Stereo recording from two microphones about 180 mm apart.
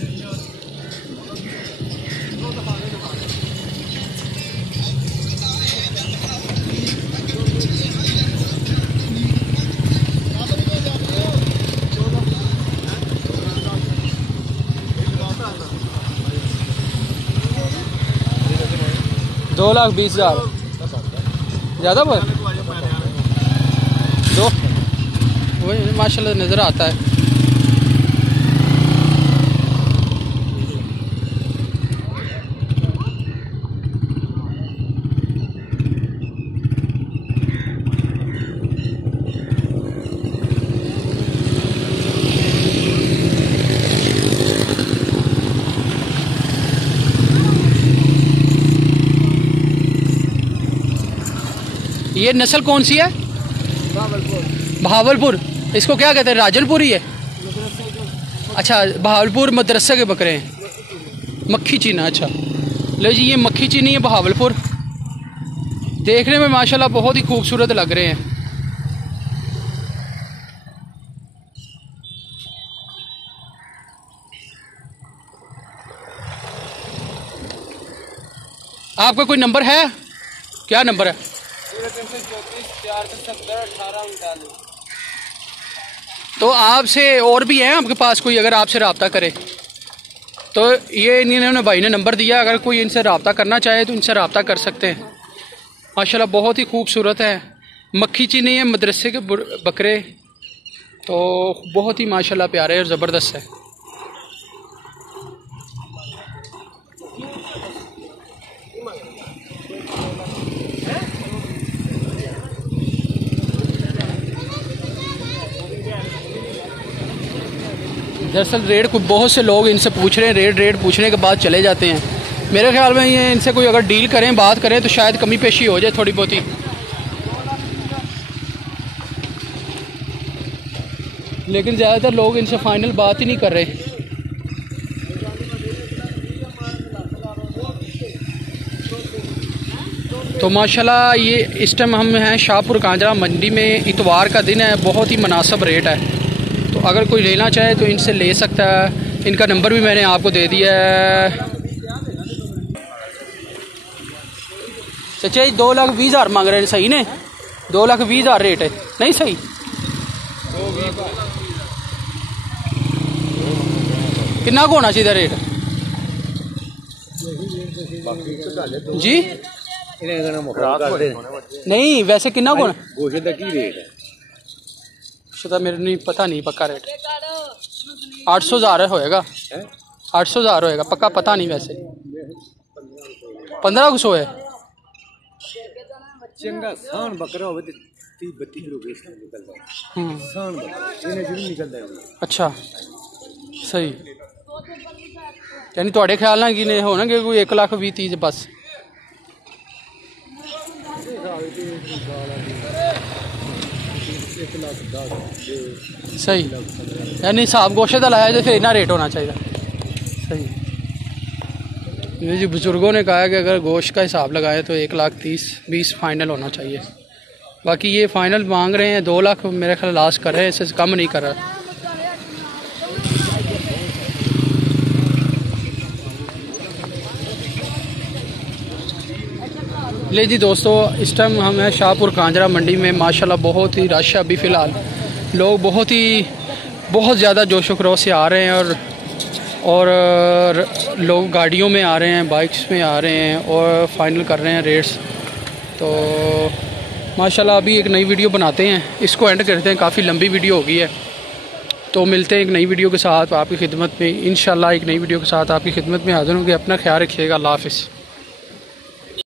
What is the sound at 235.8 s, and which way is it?
Speech, centre (ahead or behind).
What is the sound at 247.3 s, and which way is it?
Speech, 30° left (ahead or behind).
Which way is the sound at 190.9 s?
80° left.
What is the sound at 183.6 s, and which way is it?
Speech, 10° left (ahead or behind).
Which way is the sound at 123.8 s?
5° left (ahead or behind).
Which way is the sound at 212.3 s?
5° left (ahead or behind).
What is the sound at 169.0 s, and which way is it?
Speech, 10° left (ahead or behind).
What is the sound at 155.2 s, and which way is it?
Speech, 10° left (ahead or behind).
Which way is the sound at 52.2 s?
5° left (ahead or behind).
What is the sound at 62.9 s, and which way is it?
Speech, 5° left (ahead or behind).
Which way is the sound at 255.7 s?
15° left (ahead or behind).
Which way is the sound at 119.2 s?
30° left (ahead or behind).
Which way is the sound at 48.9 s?
45° left (ahead or behind).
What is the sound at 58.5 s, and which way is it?
Speech, 15° left (ahead or behind).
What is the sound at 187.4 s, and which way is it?
Speech, 15° left (ahead or behind).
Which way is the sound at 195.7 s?
10° left (ahead or behind).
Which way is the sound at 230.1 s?
10° left (ahead or behind).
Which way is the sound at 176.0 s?
10° right (ahead or behind).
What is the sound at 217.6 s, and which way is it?
Speech, 5° left (ahead or behind).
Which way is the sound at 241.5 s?
5° left (ahead or behind).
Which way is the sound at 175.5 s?
10° left (ahead or behind).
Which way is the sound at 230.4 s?
25° left (ahead or behind).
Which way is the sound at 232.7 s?
Centre (ahead or behind).